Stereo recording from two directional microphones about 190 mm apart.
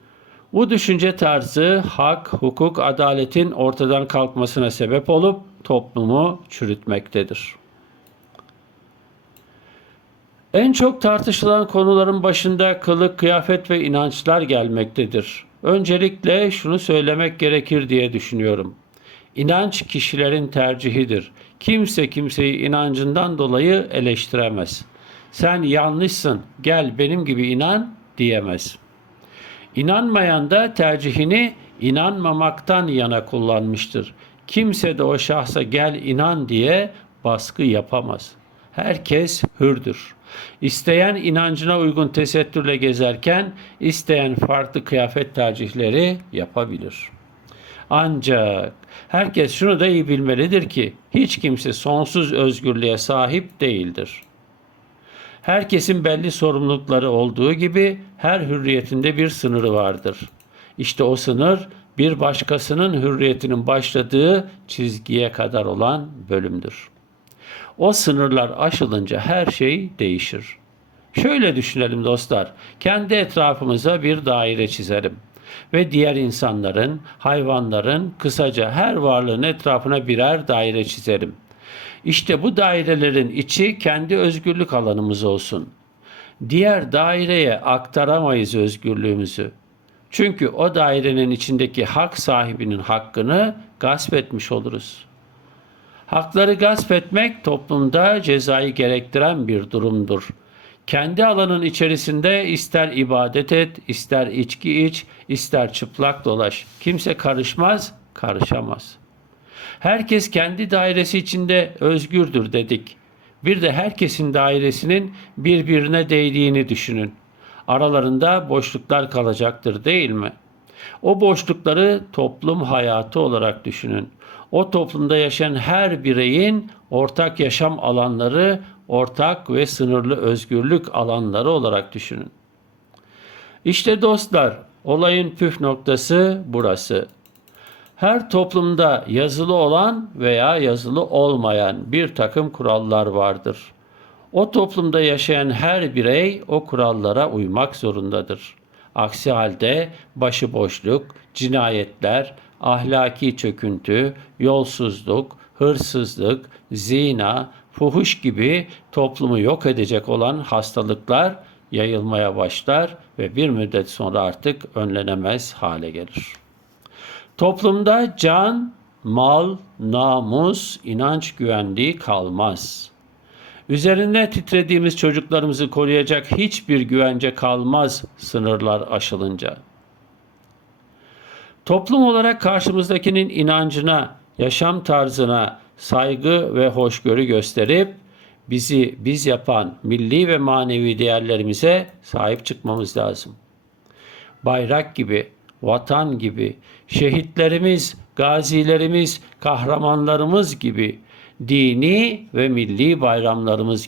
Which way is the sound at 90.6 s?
40° right (ahead or behind).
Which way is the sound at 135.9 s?
30° right (ahead or behind).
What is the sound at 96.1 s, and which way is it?
Speech, 40° right (ahead or behind).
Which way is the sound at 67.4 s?
40° right (ahead or behind).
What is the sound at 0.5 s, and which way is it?
Speech, 35° right (ahead or behind).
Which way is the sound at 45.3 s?
30° right (ahead or behind).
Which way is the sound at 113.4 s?
40° right (ahead or behind).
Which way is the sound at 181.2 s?
35° right (ahead or behind).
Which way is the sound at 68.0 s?
40° right (ahead or behind).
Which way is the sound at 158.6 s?
35° right (ahead or behind).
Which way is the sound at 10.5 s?
35° right (ahead or behind).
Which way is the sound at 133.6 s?
30° right (ahead or behind).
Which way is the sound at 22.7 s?
40° right (ahead or behind).